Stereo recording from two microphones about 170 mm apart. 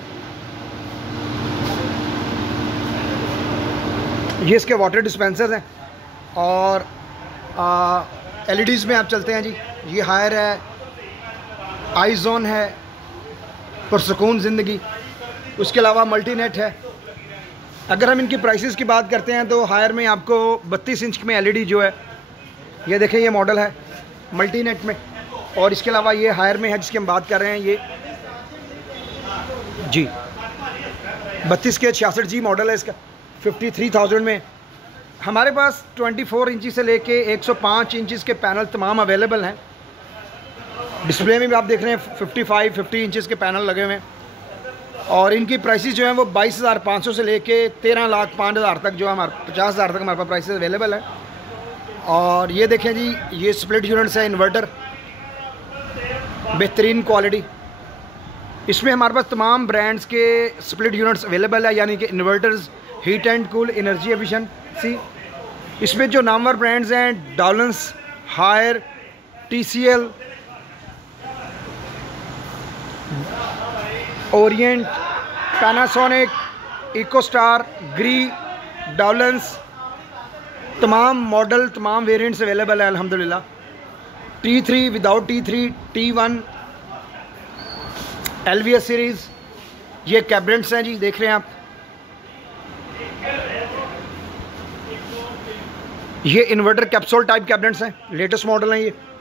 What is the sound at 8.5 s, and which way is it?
A man's voice, 15° left (ahead or behind).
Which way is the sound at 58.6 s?
15° left (ahead or behind).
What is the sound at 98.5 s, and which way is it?
A man's voice, 15° right (ahead or behind).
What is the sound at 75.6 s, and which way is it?
Speech, 5° left (ahead or behind).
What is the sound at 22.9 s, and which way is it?
Speech, 25° left (ahead or behind).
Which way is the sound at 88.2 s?
10° left (ahead or behind).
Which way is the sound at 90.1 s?
5° left (ahead or behind).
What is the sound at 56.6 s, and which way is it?
A man's voice, 10° left (ahead or behind).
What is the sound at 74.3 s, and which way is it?
Speech, 25° left (ahead or behind).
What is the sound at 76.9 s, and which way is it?
Speech, 25° left (ahead or behind).